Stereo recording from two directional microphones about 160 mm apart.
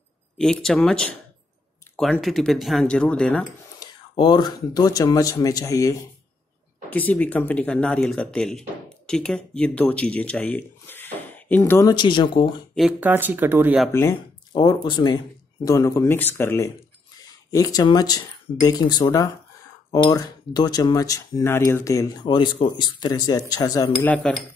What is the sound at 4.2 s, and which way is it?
Speech, 25° left (ahead or behind).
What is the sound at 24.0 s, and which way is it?
Speech, 5° left (ahead or behind).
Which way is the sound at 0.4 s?
5° left (ahead or behind).